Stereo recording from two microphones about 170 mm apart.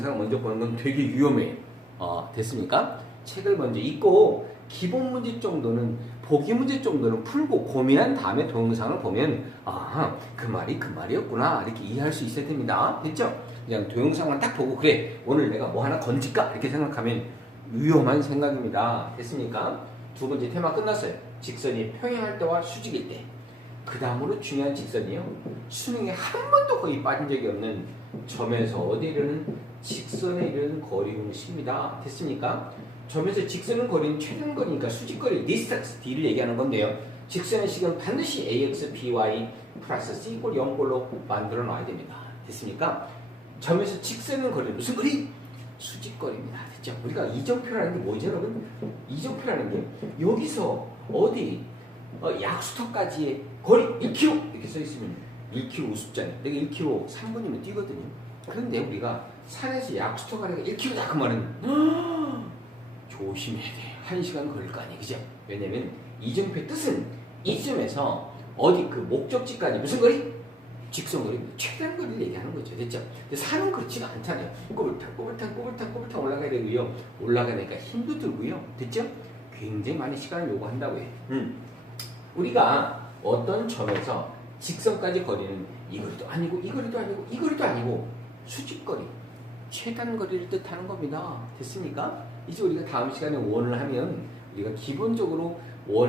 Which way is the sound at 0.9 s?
15° right (ahead or behind).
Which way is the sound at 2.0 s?
25° right (ahead or behind).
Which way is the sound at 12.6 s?
25° right (ahead or behind).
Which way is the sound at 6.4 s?
25° right (ahead or behind).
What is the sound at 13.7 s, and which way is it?
Speech, 40° right (ahead or behind).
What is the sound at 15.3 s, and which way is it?
Speech, 20° right (ahead or behind).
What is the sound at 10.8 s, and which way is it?
Speech, 20° right (ahead or behind).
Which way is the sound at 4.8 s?
20° right (ahead or behind).